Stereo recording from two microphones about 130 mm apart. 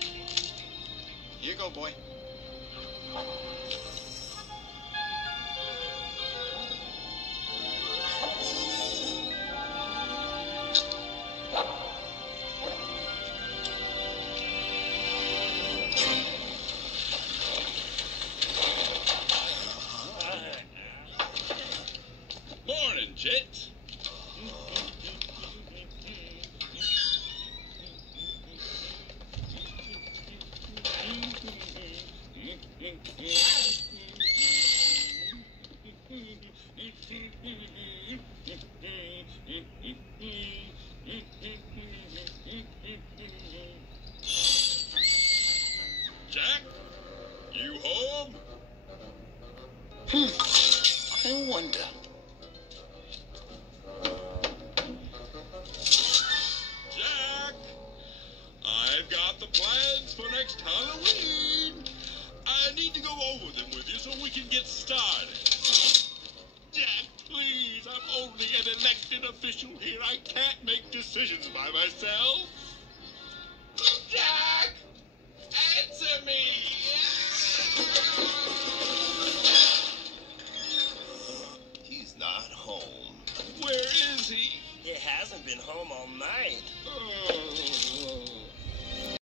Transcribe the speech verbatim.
Here you go, boy. Morning, Jet. Jack, you home? Hmm, I wonder. Jack, I've got the plans for next Halloween. I need to go over them with you so we can get started. Jack, please, I'm only an elected official here. I can't make decisions by myself. Jack, answer me. He's not home. Where is he? He hasn't been home all night. Oh.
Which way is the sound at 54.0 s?
55° right (ahead or behind).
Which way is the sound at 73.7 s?
55° right (ahead or behind).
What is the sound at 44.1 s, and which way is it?
Pulleys, 60° right (ahead or behind).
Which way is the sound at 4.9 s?
55° right (ahead or behind).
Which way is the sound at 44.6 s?
60° right (ahead or behind).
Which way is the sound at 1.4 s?
55° right (ahead or behind).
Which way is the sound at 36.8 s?
55° right (ahead or behind).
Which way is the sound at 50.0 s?
55° right (ahead or behind).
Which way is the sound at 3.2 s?
55° right (ahead or behind).